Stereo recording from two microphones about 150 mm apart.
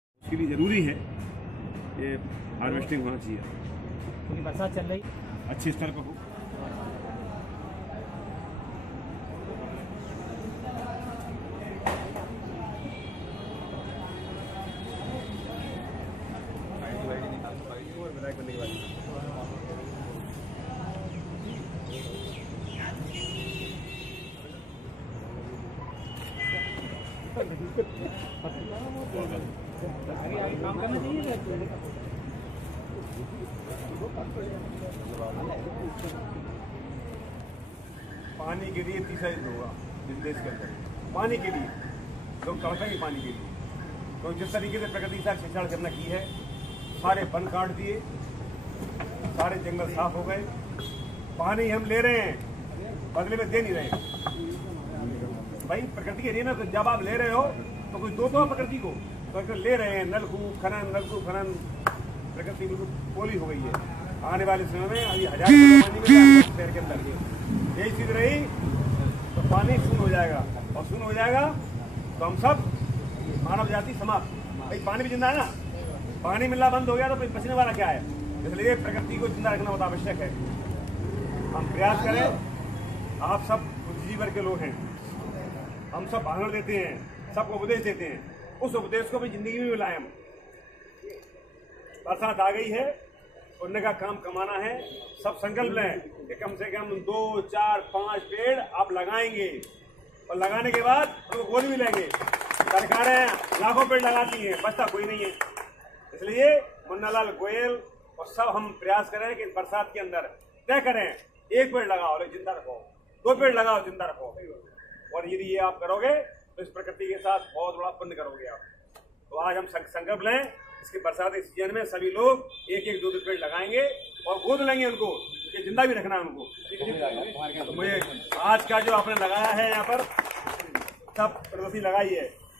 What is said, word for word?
उसके लिए ज़रूरी है ये हार्वेस्टिंग होना चाहिए, क्योंकि बरसात चल रही अच्छे स्तर पर हो। करने के बाद आगे आगे काम करना चाहिए। पानी के लिए तीसरा दिन होगा इस देश के अंदर, पानी के लिए लोग तड़पेंगे पानी के लिए। तो जिस तरीके से प्रकृति के साथ छेड़छाड़ करना की है, सारे वन काट दिए, सारे जंगल साफ हो गए, पानी हम ले रहे हैं बदले में दे नहीं रहे। भाई प्रकृति के लिए ना, तो जब आप ले रहे हो तो कुछ दो दो प्रकृति को, तो अगर ले रहे हैं नलकूप खनन नलकूप खनन, प्रकृति बिल्कुल पोली हो गई है। आने वाले समय में अभी हजार पानी में शहर के अंदर यही चीज रही तो पानी शून्य हो जाएगा, और शून्य हो जाएगा तो हम सब मानव जाति समाप्त। भाई पानी भी जिंदा है ना, पानी मिलना बंद हो गया तो बचने वाला क्या है? इसलिए प्रकृति को जिंदा रखना बहुत आवश्यक है। हम प्रयास करें, आप सब बुद्धिजीवी वर्ग के लोग हैं, हम सब भाषण देते हैं, सबको उपदेश देते हैं, उस उपदेश को भी जिंदगी में लाएं। हम बरसात आ गई है, पुण्य का काम कमाना है, सब संकल्प लें कि कम से कम दो चार पांच पेड़ आप लगाएंगे, और लगाने के बाद उनको गोद भी लेंगे। सरकारें लाखों पेड़ लगाती हैं, बचता कोई नहीं है। इसलिए मुन्नालाल गोयल और सब हम प्रयास करें कि बरसात के अंदर तय करें, एक पेड़ लगाओ लेकिन जिंदा रखो, दो पेड़ लगाओ जिंदा रखो, और यदि ये आप करोगे तो इस प्रकृति के साथ बहुत बड़ा पुण्य करोगे आप। तो आज हम संकल्प लें, इसके बरसात के सीजन में सभी लोग एक एक दो दो पेड़ लगाएंगे और गोद लेंगे उनको, कि जिंदा भी रखना है उनको। तो मुझे आज का जो आपने लगाया है यहाँ पर सब प्रदर्शनी लगाई है,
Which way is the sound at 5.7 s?
55° right (ahead or behind).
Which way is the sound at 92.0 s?
5° left (ahead or behind).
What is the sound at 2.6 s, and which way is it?
Speech, 60° right (ahead or behind).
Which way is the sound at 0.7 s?
65° right (ahead or behind).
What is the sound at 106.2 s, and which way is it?
A man's voice, 10° left (ahead or behind).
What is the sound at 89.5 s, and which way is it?
A man's voice, 5° left (ahead or behind).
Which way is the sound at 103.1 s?
Centre (ahead or behind).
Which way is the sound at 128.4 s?
Centre (ahead or behind).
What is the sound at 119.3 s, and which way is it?
A man's voice, 5° left (ahead or behind).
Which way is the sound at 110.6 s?
5° left (ahead or behind).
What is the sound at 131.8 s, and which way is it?
A man's voice, 5° left (ahead or behind).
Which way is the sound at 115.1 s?
Centre (ahead or behind).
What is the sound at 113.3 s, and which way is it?
A man's voice, 5° left (ahead or behind).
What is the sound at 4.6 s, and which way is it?
Speech, 20° left (ahead or behind).